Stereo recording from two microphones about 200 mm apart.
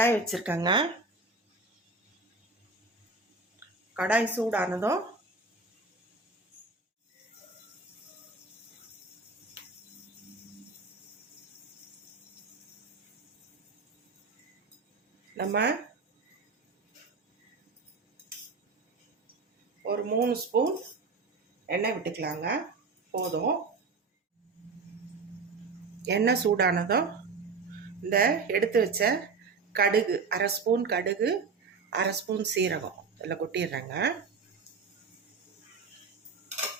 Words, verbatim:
கடாய் வச்சுருக்கேங்க. கடாய் சூடானதும் நம்ம ஒரு மூணு ஸ்பூன் எண்ணெய் விட்டுக்கலாங்க. போதும். எண்ணெய் சூடானதும் இந்த எடுத்து வச்ச கடுகு, அரை ஸ்பூன் கடுகு, அரை ஸ்பூன் சீரகம் இதில் கொட்டிடுறேங்க.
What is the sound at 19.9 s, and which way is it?
Speech, 50° right (ahead or behind).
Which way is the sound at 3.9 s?
5° right (ahead or behind).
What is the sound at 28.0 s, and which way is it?
Speech, 45° right (ahead or behind).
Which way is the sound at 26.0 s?
55° right (ahead or behind).